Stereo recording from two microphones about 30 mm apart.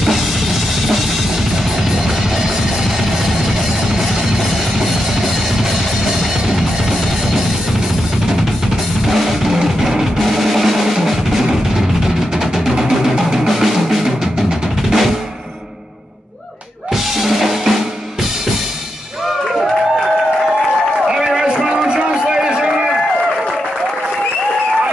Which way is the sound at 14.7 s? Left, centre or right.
Centre.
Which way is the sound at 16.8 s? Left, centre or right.
Centre.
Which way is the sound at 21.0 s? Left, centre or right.
Centre.